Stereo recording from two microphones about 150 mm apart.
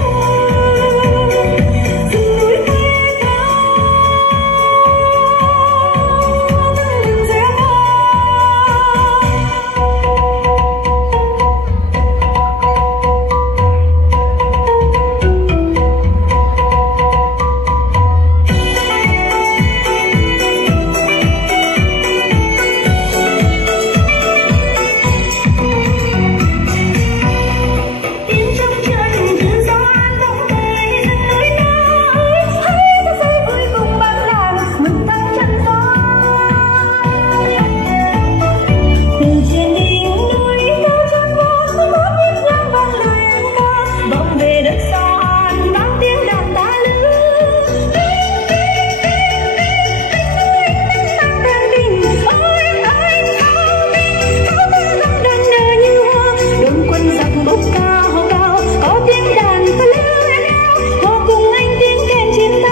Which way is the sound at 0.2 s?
45° right (ahead or behind).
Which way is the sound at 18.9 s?
45° right (ahead or behind).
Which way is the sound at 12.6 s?
40° right (ahead or behind).